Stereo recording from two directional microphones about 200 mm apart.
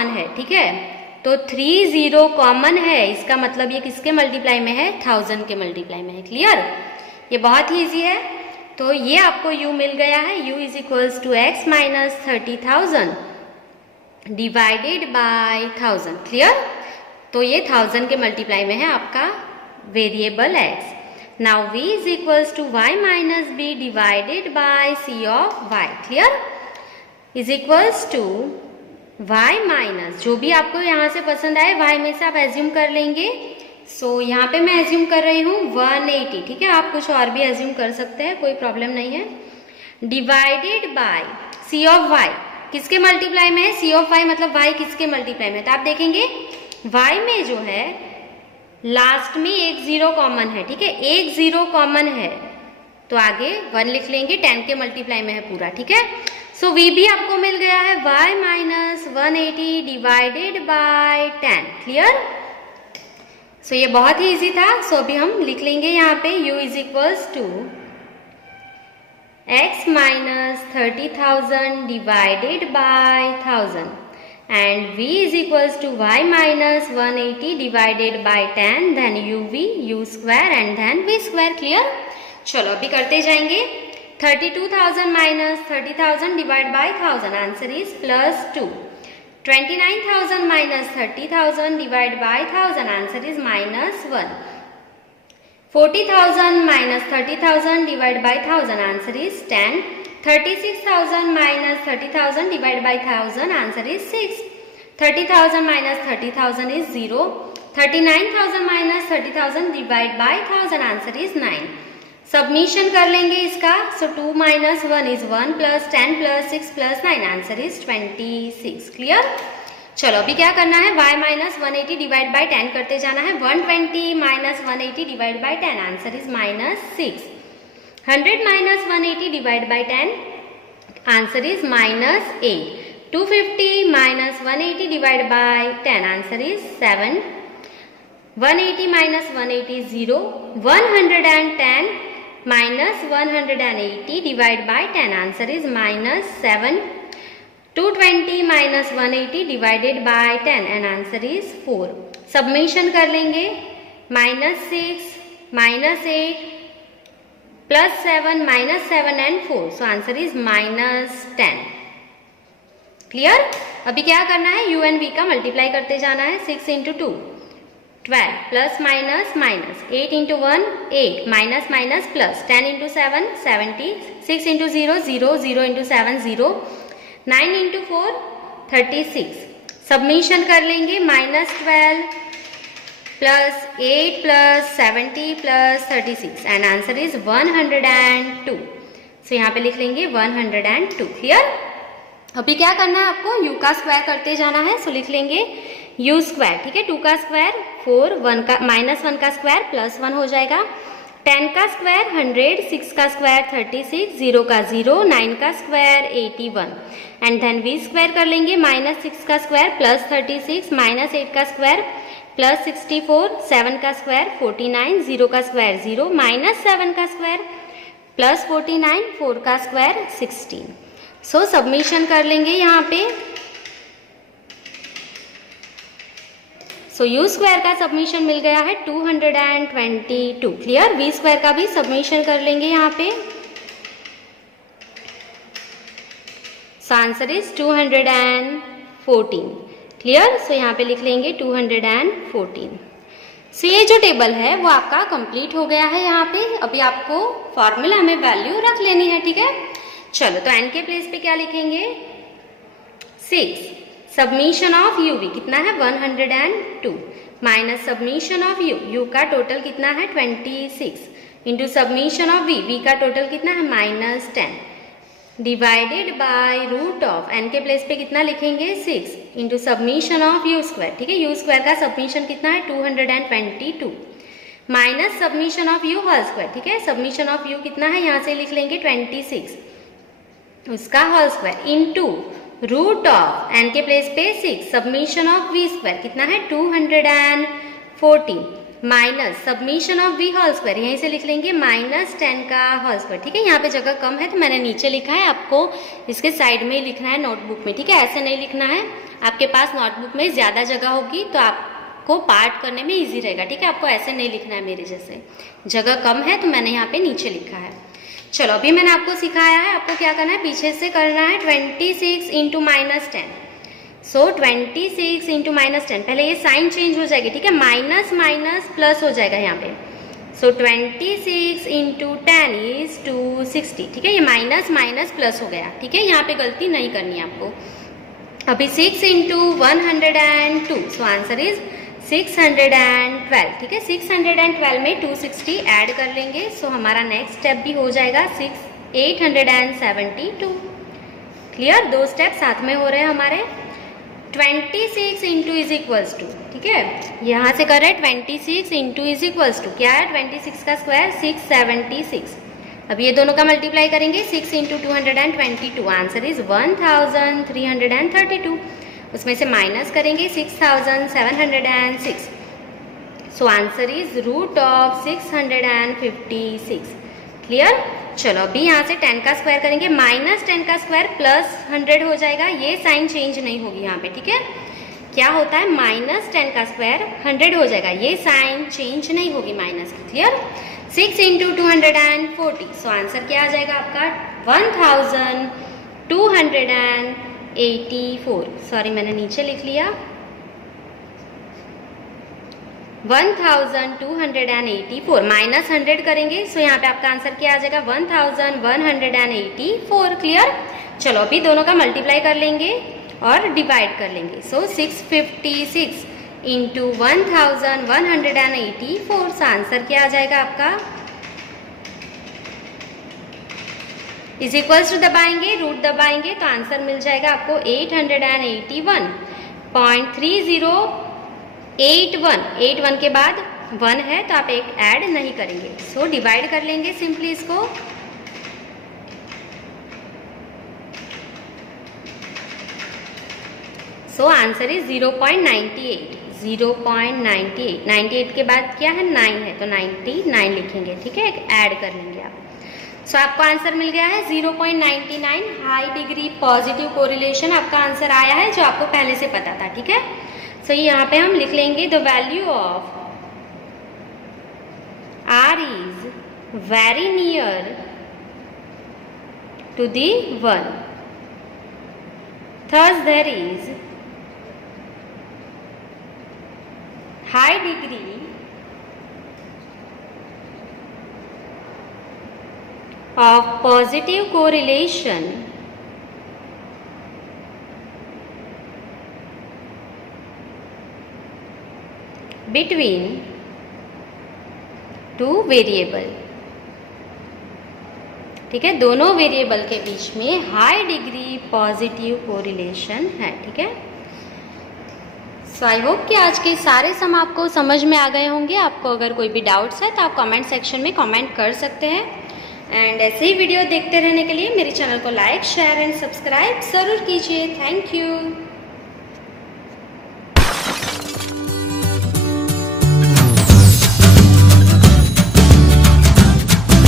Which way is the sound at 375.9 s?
30° left (ahead or behind).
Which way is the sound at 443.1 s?
40° left (ahead or behind).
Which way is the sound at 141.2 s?
45° left (ahead or behind).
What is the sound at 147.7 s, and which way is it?
A woman's voice, 45° left (ahead or behind).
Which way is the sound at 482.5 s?
40° left (ahead or behind).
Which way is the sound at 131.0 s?
45° left (ahead or behind).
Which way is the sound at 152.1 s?
45° left (ahead or behind).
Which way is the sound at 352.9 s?
45° left (ahead or behind).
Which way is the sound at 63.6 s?
40° left (ahead or behind).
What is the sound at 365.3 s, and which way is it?
A woman's voice, 45° left (ahead or behind).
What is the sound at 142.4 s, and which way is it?
A woman's voice, 45° left (ahead or behind).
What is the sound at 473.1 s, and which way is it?
A woman's voice, 35° left (ahead or behind).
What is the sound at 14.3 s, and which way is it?
A woman's voice, 45° left (ahead or behind).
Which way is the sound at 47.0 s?
40° left (ahead or behind).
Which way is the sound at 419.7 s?
35° left (ahead or behind).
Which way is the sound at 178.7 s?
40° left (ahead or behind).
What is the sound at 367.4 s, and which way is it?
A woman's voice, 45° left (ahead or behind).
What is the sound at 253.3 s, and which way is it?
A woman's voice, 45° left (ahead or behind).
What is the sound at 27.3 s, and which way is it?
A woman's voice, 45° left (ahead or behind).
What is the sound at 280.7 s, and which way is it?
A woman's voice, 45° left (ahead or behind).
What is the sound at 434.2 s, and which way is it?
A woman's voice, 35° left (ahead or behind).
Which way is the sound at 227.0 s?
30° left (ahead or behind).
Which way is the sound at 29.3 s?
45° left (ahead or behind).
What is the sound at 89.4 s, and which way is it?
A woman's voice, 45° left (ahead or behind).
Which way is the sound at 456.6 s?
30° left (ahead or behind).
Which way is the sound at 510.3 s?
Centre (ahead or behind).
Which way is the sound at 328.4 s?
45° left (ahead or behind).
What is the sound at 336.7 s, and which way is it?
A woman's voice, 45° left (ahead or behind).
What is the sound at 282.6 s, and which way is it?
A woman's voice, 45° left (ahead or behind).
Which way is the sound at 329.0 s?
45° left (ahead or behind).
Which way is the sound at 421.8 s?
35° left (ahead or behind).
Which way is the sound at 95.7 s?
40° left (ahead or behind).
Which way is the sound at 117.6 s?
45° left (ahead or behind).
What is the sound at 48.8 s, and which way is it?
A woman's voice, 35° left (ahead or behind).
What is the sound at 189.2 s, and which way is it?
A woman's voice, 50° left (ahead or behind).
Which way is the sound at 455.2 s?
35° left (ahead or behind).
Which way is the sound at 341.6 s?
45° left (ahead or behind).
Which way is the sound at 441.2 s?
40° left (ahead or behind).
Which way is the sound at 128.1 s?
40° left (ahead or behind).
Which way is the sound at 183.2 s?
45° left (ahead or behind).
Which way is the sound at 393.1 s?
40° left (ahead or behind).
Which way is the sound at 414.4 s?
45° left (ahead or behind).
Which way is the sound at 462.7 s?
35° left (ahead or behind).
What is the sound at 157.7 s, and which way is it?
A woman's voice, 40° left (ahead or behind).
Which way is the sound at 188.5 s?
45° left (ahead or behind).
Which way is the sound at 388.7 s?
35° left (ahead or behind).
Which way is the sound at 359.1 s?
45° left (ahead or behind).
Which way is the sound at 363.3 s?
45° left (ahead or behind).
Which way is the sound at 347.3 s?
40° left (ahead or behind).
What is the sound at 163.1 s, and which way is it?
A woman's voice, 45° left (ahead or behind).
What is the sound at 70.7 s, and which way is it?
A woman's voice, 50° left (ahead or behind).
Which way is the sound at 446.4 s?
25° left (ahead or behind).